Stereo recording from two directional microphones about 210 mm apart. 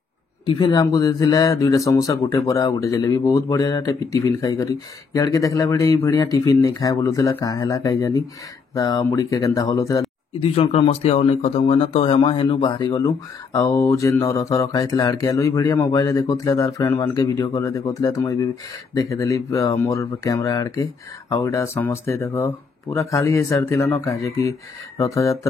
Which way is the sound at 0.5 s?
20° left (ahead or behind).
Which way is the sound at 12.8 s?
20° left (ahead or behind).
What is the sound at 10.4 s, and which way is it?
Speech, 30° left (ahead or behind).